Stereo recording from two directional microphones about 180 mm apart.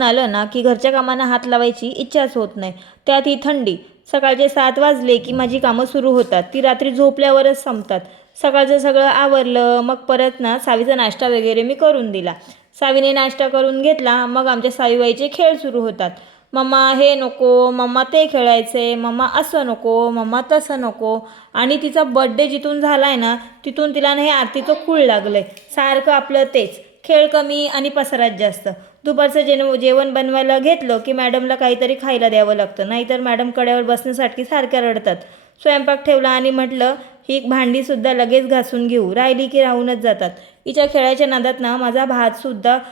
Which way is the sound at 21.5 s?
30° right (ahead or behind).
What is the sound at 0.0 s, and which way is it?
A woman's voice, 25° right (ahead or behind).